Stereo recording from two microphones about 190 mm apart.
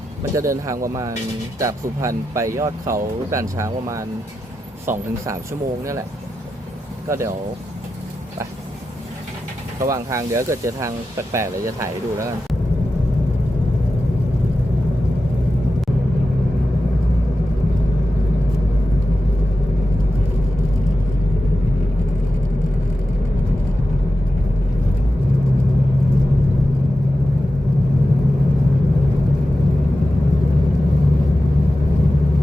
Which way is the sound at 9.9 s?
15° right (ahead or behind).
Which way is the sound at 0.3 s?
15° right (ahead or behind).